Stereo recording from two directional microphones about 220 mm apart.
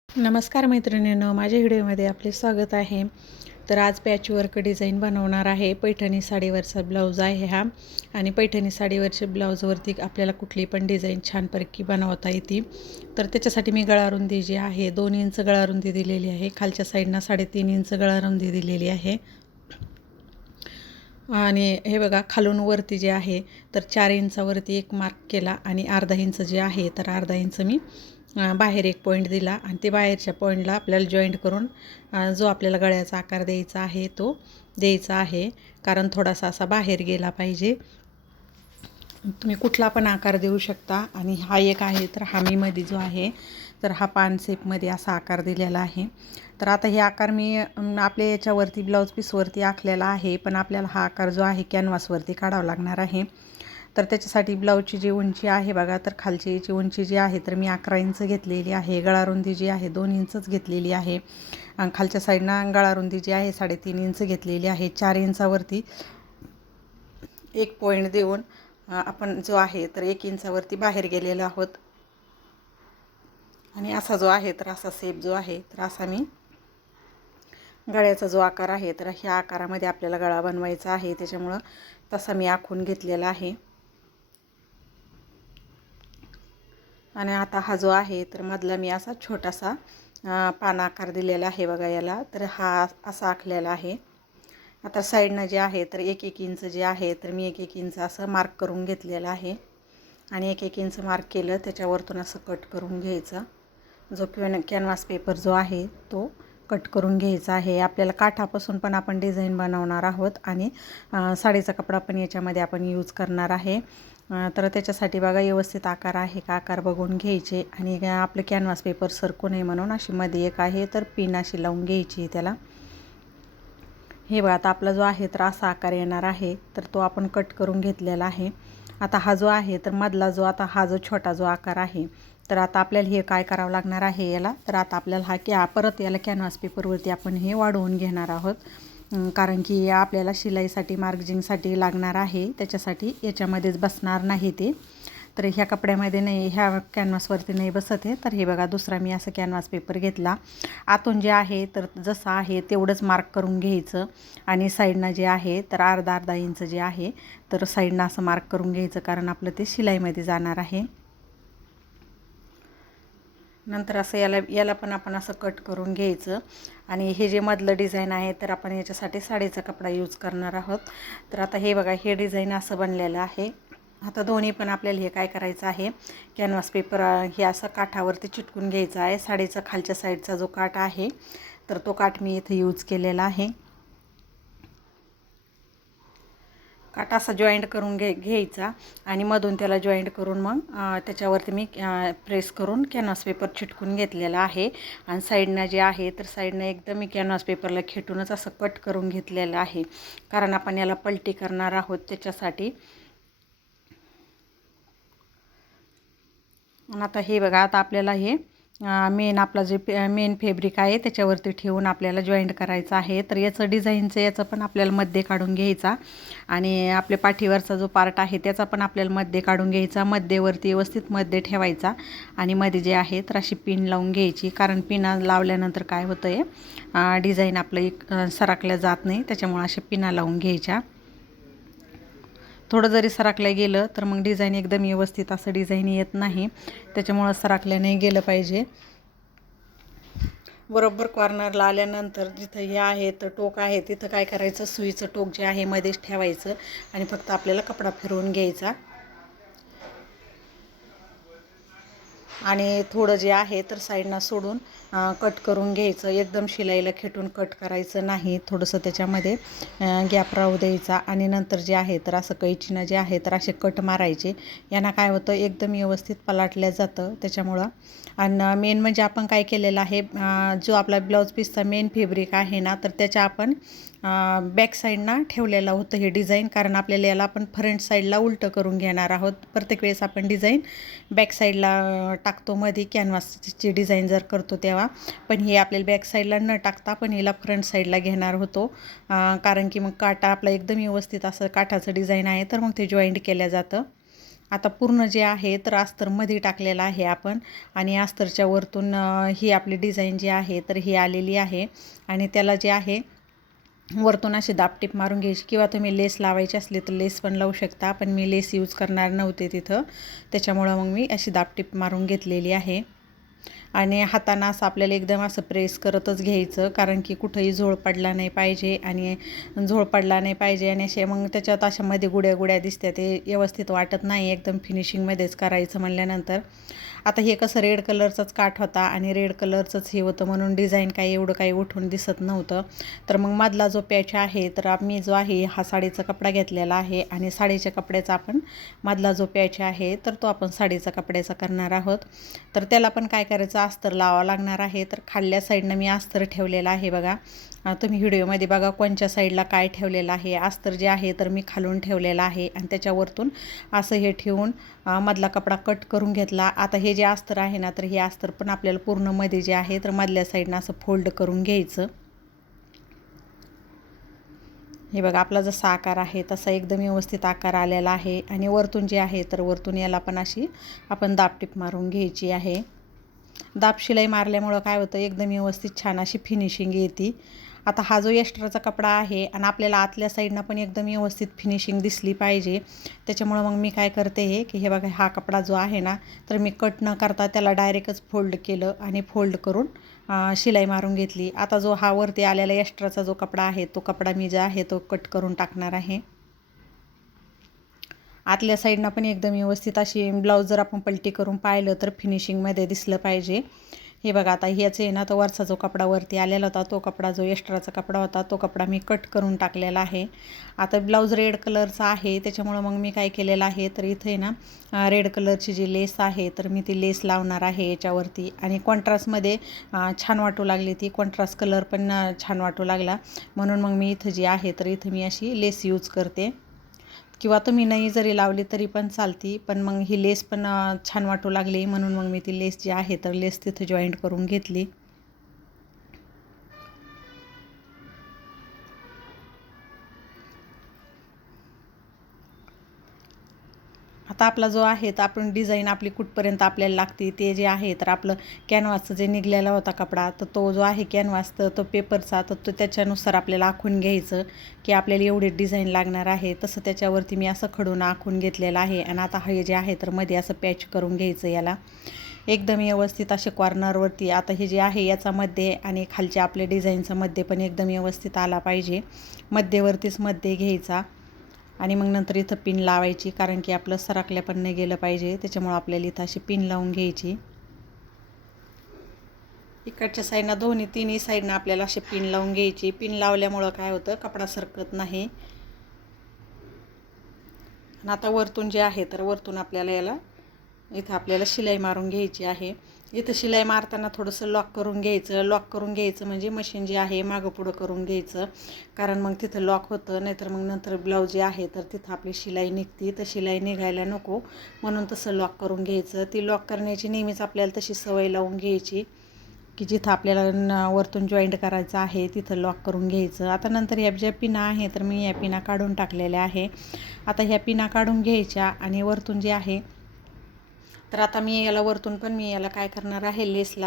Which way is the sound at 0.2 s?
30° left (ahead or behind).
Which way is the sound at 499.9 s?
20° left (ahead or behind).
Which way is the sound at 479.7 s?
20° left (ahead or behind).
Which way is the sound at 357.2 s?
20° left (ahead or behind).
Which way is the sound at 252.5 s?
20° left (ahead or behind).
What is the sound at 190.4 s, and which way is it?
Speech, 5° left (ahead or behind).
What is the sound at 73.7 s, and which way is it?
A woman's voice, 20° left (ahead or behind).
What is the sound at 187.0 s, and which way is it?
A woman's voice, 10° left (ahead or behind).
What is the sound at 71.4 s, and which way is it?
A woman's voice, 20° left (ahead or behind).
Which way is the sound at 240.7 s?
25° left (ahead or behind).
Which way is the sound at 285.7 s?
25° left (ahead or behind).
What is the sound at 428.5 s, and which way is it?
A woman's voice, 20° left (ahead or behind).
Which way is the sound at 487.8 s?
25° left (ahead or behind).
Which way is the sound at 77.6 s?
15° left (ahead or behind).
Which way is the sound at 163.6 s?
5° left (ahead or behind).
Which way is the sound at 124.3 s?
15° left (ahead or behind).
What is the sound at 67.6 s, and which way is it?
A woman's voice, 15° left (ahead or behind).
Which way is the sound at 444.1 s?
20° left (ahead or behind).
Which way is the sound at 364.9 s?
20° left (ahead or behind).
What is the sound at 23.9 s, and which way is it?
A woman's voice, 25° left (ahead or behind).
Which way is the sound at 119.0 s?
10° left (ahead or behind).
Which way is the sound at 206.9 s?
5° left (ahead or behind).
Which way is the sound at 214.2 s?
5° left (ahead or behind).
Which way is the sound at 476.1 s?
20° left (ahead or behind).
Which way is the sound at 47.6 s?
10° left (ahead or behind).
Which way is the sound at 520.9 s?
20° left (ahead or behind).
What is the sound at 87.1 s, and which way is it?
A woman's voice, 15° left (ahead or behind).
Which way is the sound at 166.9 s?
10° left (ahead or behind).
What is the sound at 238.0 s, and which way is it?
Speech, 20° left (ahead or behind).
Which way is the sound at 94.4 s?
15° left (ahead or behind).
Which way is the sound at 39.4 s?
30° left (ahead or behind).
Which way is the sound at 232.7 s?
5° left (ahead or behind).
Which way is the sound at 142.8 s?
10° left (ahead or behind).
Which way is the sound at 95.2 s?
15° left (ahead or behind).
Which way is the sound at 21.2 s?
25° left (ahead or behind).